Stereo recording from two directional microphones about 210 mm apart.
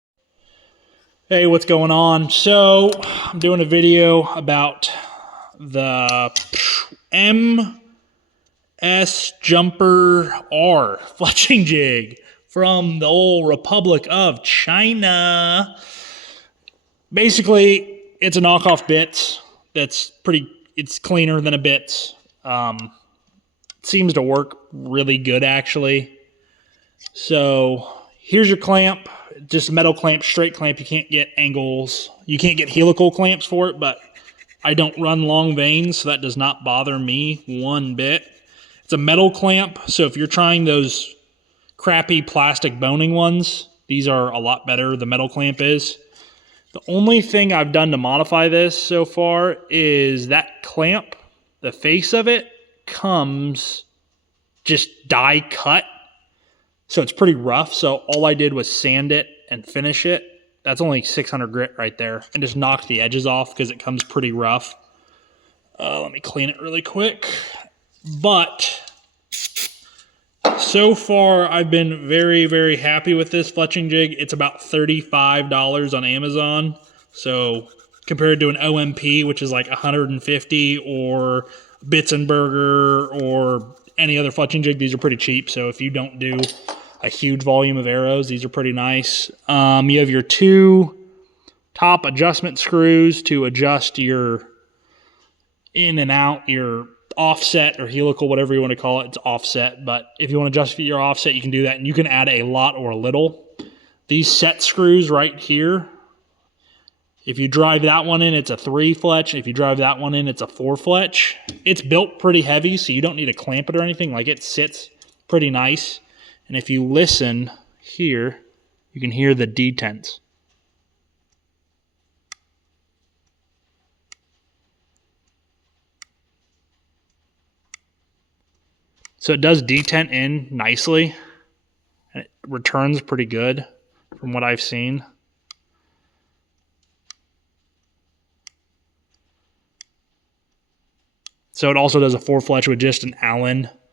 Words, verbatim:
Hey, what's going on? So I'm doing a video about the M S Jumper R fletching jig from the old Republic of China. Basically, it's a knockoff bit that's pretty, it's cleaner than a bit. Um, it seems to work really good, actually. So here's your clamp. Just a metal clamp, straight clamp. You can't get angles. You can't get helical clamps for it, but I don't run long vanes, so that does not bother me one bit. It's a metal clamp, so if you're trying those crappy plastic boning ones, these are a lot better, the metal clamp is. The only thing I've done to modify this so far is that clamp, the face of it, comes just die cut. So it's pretty rough, so all I did was sand it and finish it. That's only six hundred grit right there. And just knock the edges off because it comes pretty rough. Uh, let me clean it really quick. But so far, I've been very, very happy with this fletching jig. It's about thirty-five dollars on Amazon. So compared to an O M P, which is like one hundred fifty dollars, or Bitzenberger, or any other fletching jig, these are pretty cheap. So if you don't do a huge volume of arrows, these are pretty nice. Um, you have your two top adjustment screws to adjust your in and out, your offset or helical, whatever you want to call it. It's offset, but if you want to adjust your offset, you can do that, and you can add a lot or a little. These set screws right here, if you drive that one in, it's a three fletch. If you drive that one in, it's a four fletch. It's built pretty heavy, so you don't need to clamp it or anything. Like, it sits pretty nice. And if you listen here, you can hear the detents. So it does detent in nicely, and it returns pretty good from what I've seen. So it also does a four fletch with just an Allen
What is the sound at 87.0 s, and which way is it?
Speech, 15° right (ahead or behind).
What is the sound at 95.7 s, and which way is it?
Speech, 15° right (ahead or behind).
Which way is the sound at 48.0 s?
5° right (ahead or behind).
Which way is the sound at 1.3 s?
15° right (ahead or behind).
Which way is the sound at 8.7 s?
30° right (ahead or behind).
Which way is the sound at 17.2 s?
20° right (ahead or behind).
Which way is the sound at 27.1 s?
25° right (ahead or behind).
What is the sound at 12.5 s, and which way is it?
A man's voice, 75° right (ahead or behind).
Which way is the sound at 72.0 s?
40° right (ahead or behind).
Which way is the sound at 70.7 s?
30° right (ahead or behind).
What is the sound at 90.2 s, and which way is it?
Speech, 15° right (ahead or behind).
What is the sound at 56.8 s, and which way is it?
A man's voice, 15° right (ahead or behind).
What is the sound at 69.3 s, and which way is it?
Spray, 50° right (ahead or behind).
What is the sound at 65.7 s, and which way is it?
Speech, 25° right (ahead or behind).